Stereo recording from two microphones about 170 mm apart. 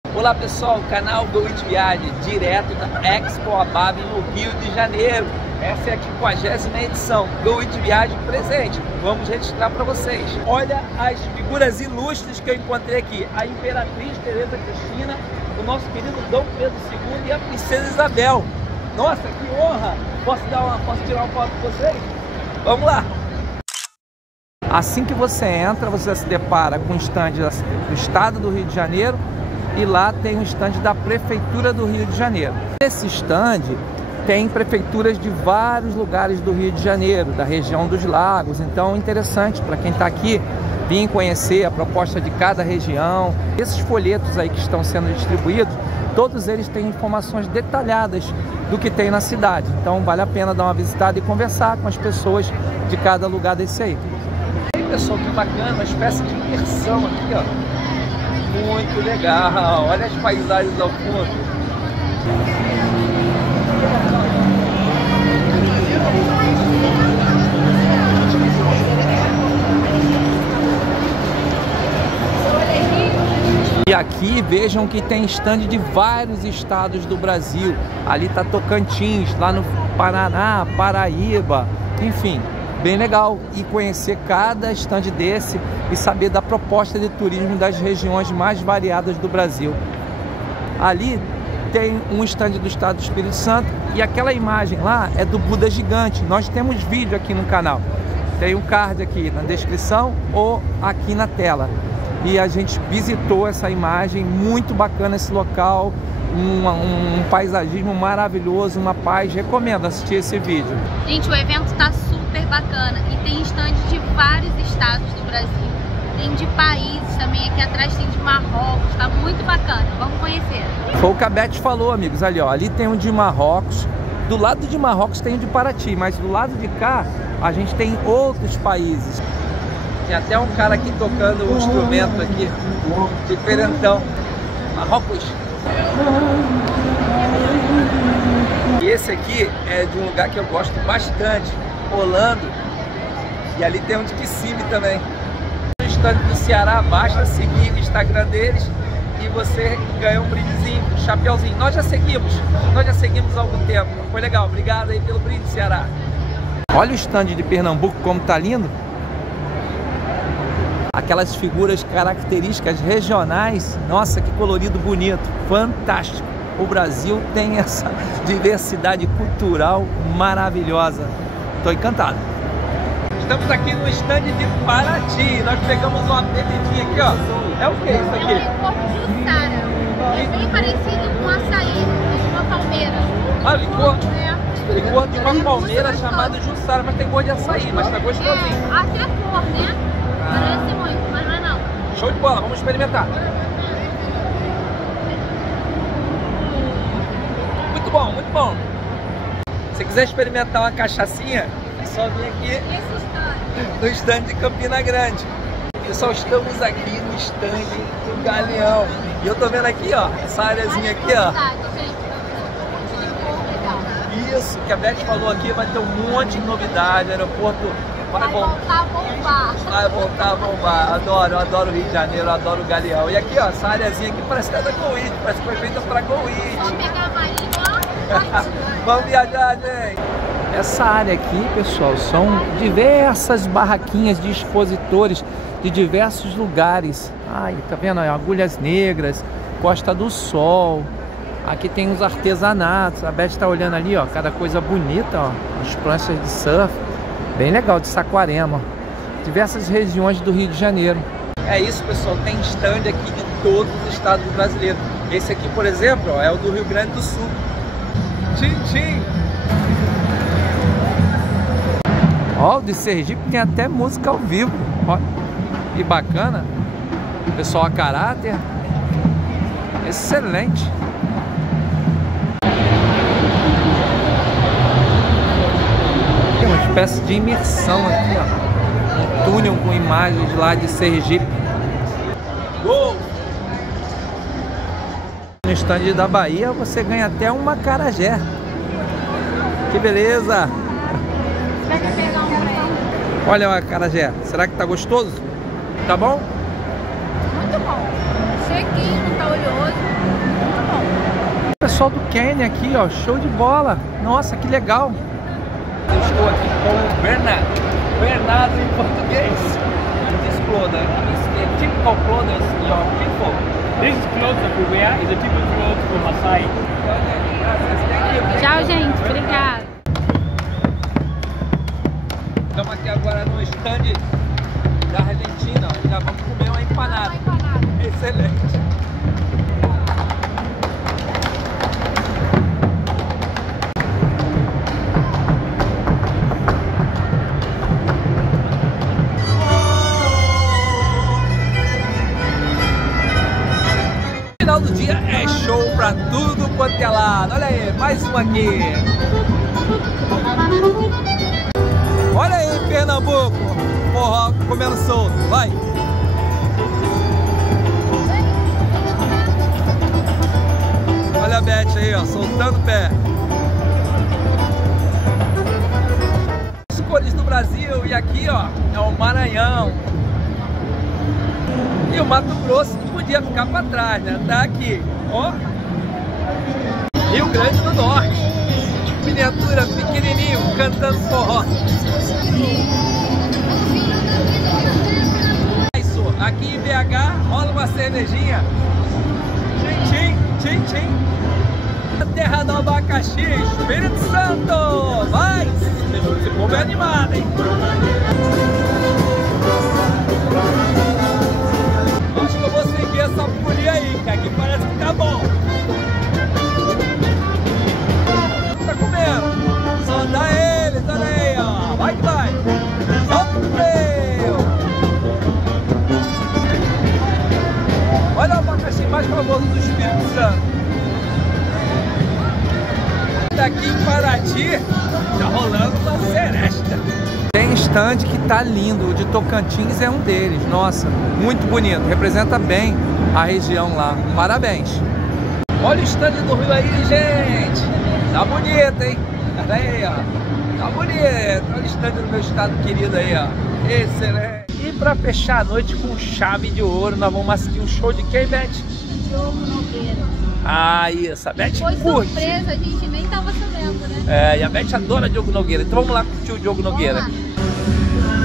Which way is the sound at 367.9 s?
10° left (ahead or behind).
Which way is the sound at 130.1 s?
5° left (ahead or behind).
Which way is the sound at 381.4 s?
25° right (ahead or behind).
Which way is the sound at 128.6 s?
20° right (ahead or behind).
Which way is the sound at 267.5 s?
5° right (ahead or behind).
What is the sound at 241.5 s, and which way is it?
Speech, 40° right (ahead or behind).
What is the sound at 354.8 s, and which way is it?
Speech, 20° right (ahead or behind).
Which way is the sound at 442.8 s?
10° left (ahead or behind).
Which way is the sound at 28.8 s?
20° right (ahead or behind).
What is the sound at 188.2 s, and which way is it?
Speech, 10° right (ahead or behind).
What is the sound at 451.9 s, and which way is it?
Speech, 5° right (ahead or behind).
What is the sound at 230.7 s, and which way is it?
Speech, 10° right (ahead or behind).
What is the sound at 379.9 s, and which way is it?
Speech, 5° right (ahead or behind).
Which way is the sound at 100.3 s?
25° right (ahead or behind).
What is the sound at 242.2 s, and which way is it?
Speech, 15° right (ahead or behind).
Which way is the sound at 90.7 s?
15° right (ahead or behind).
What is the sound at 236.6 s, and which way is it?
Speech, 20° right (ahead or behind).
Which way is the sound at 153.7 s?
5° left (ahead or behind).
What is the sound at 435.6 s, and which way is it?
Speech, 10° left (ahead or behind).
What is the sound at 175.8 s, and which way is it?
Speech, 15° left (ahead or behind).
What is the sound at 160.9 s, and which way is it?
Speech, 20° right (ahead or behind).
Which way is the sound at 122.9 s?
30° right (ahead or behind).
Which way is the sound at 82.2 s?
25° right (ahead or behind).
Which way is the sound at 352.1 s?
5° right (ahead or behind).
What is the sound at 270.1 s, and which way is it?
Speech, 5° right (ahead or behind).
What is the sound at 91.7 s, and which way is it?
Speech, 25° right (ahead or behind).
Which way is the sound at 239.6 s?
35° right (ahead or behind).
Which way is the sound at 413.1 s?
10° left (ahead or behind).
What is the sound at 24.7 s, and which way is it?
Speech, 10° right (ahead or behind).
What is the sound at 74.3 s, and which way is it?
Speech, 25° right (ahead or behind).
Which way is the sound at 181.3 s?
5° right (ahead or behind).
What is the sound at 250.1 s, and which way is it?
Speech, 25° right (ahead or behind).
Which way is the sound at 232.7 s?
40° right (ahead or behind).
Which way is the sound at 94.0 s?
10° right (ahead or behind).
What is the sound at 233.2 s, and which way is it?
Speech, 20° right (ahead or behind).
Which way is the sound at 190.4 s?
10° right (ahead or behind).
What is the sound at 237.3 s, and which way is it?
Speech, 5° right (ahead or behind).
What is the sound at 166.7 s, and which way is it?
Speech, 20° right (ahead or behind).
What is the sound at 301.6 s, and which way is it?
Speech, 10° right (ahead or behind).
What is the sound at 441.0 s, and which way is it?
Speech, 10° left (ahead or behind).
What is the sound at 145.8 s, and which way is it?
Speech, 10° left (ahead or behind).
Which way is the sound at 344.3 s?
5° left (ahead or behind).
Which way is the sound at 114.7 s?
5° left (ahead or behind).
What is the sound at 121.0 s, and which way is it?
Speech, 5° right (ahead or behind).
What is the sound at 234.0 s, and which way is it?
Speech, 40° right (ahead or behind).